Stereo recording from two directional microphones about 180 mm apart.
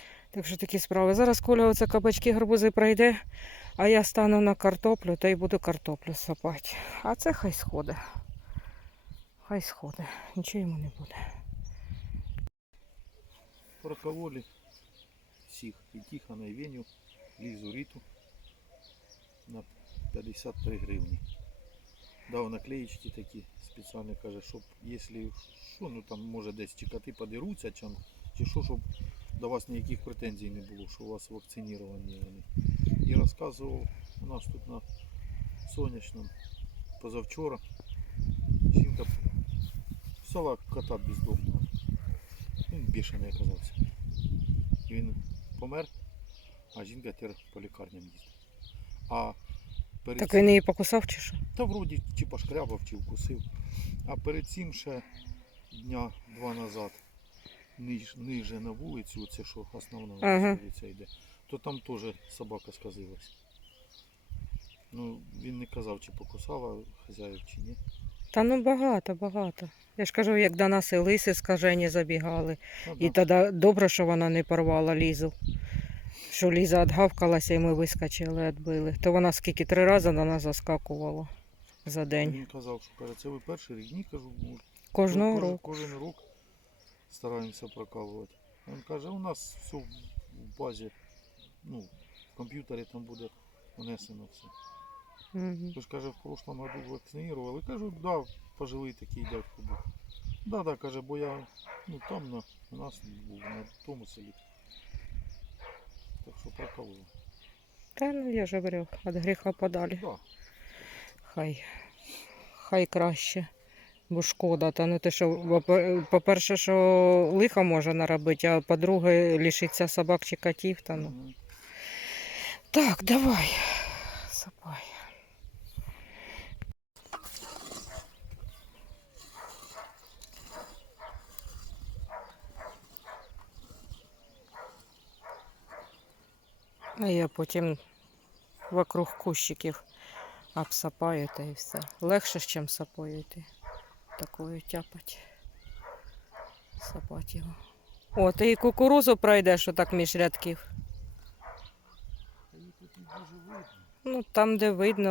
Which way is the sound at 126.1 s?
5° right (ahead or behind).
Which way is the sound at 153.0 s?
30° left (ahead or behind).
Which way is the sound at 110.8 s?
5° right (ahead or behind).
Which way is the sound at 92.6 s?
5° right (ahead or behind).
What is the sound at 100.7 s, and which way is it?
Speech, 25° right (ahead or behind).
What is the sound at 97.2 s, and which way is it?
Speech, 25° right (ahead or behind).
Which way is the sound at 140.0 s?
Centre (ahead or behind).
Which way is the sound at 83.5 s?
30° right (ahead or behind).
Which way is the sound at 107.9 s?
15° right (ahead or behind).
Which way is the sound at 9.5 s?
5° right (ahead or behind).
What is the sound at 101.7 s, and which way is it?
Speech, 40° right (ahead or behind).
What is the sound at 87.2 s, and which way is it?
Speech, 25° right (ahead or behind).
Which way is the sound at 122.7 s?
5° right (ahead or behind).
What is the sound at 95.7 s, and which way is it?
Speech, 30° right (ahead or behind).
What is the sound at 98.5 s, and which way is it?
Speech, 25° right (ahead or behind).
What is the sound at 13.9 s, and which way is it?
Speech, 10° right (ahead or behind).